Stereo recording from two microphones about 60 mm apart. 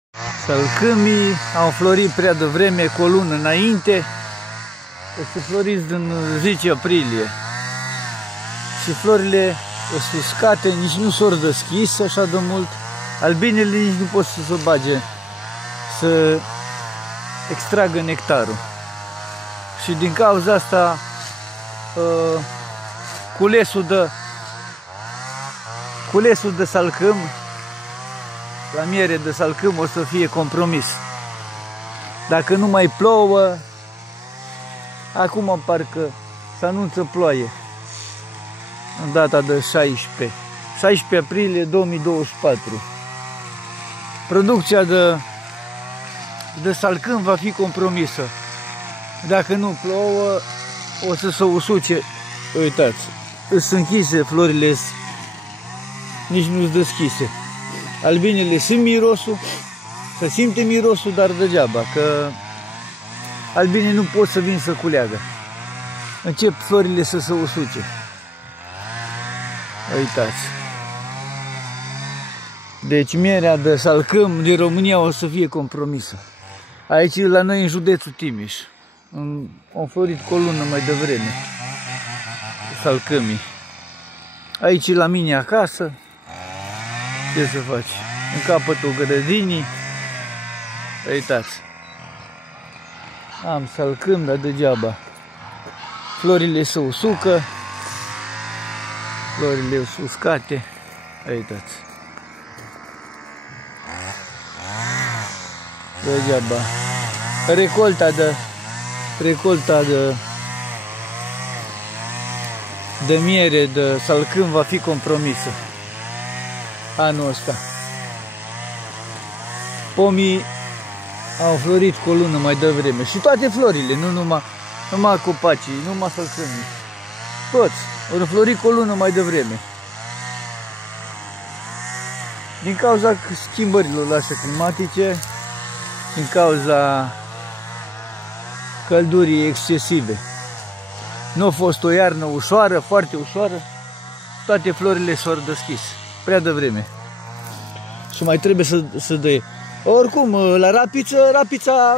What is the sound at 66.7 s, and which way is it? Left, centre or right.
Speech, left.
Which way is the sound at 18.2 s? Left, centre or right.
Left.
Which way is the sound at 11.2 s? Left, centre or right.
Left.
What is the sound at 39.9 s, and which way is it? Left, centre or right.
Speech, left.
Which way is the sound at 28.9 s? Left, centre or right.
Centre.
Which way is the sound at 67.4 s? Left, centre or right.
Right.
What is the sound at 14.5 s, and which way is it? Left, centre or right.
Speech, left.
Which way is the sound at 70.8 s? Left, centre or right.
Right.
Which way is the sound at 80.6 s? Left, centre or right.
Right.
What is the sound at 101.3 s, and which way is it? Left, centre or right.
Speech, centre.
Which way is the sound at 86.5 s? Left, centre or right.
Centre.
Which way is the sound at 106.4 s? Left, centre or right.
Left.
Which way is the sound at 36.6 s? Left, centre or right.
Left.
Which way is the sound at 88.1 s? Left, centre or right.
Right.